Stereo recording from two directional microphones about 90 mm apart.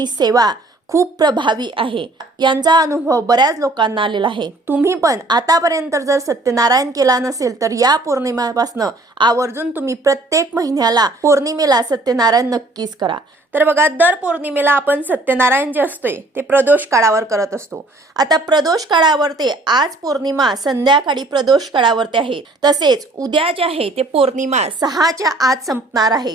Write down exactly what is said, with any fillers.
ही सेवा खूप प्रभावी आहे. यांचा अनुभव बऱ्याच लोकांना आलेला आहे. तुम्ही पण आतापर्यंत जर सत्यनारायण केला नसेल तर या पौर्णिमेपासून आवर्जून तुम्ही प्रत्येक महिन्याला पौर्णिमेला सत्यनारायण नक्कीच करा. तर बघा, दर पौर्णिमेला आपण सत्यनारायण जे असते ते प्रदोष काळावर करत असतो. आता प्रदोष काळावरती आज पौर्णिमा संध्याकाळी प्रदोष काळावरती आहे. तसेच उद्या जे आहे ते पौर्णिमा सहाच्या आत संपणार आहे.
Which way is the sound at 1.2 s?
55° right (ahead or behind).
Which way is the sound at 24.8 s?
45° right (ahead or behind).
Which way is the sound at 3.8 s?
65° right (ahead or behind).